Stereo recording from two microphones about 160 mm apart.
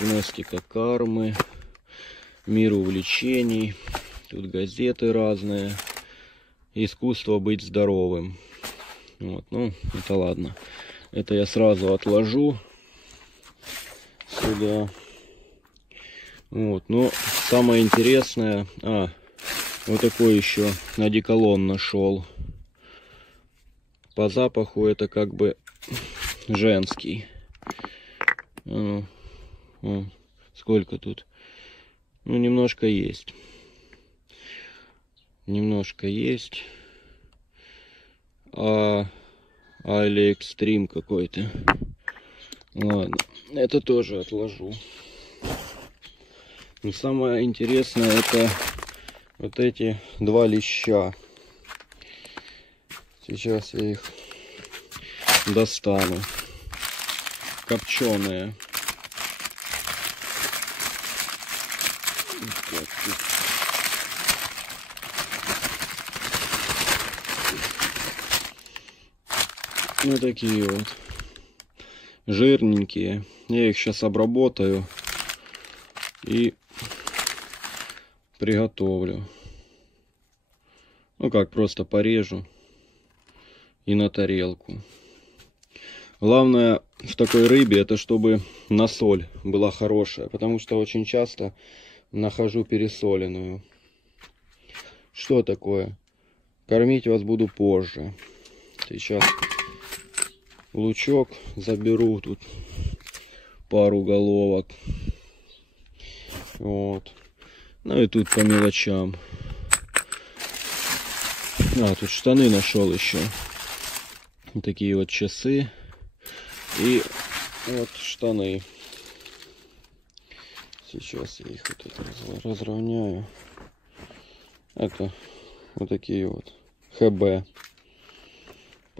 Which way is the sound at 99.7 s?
Centre (ahead or behind).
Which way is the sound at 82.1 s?
Centre (ahead or behind).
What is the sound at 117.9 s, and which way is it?
Speech, centre (ahead or behind).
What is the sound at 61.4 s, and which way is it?
Crumpling, 5° right (ahead or behind).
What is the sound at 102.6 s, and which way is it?
Single-lens reflex camera, 35° right (ahead or behind).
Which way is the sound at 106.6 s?
40° left (ahead or behind).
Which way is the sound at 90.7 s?
5° left (ahead or behind).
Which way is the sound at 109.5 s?
5° right (ahead or behind).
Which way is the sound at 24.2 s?
Centre (ahead or behind).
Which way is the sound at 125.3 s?
35° left (ahead or behind).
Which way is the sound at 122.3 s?
40° left (ahead or behind).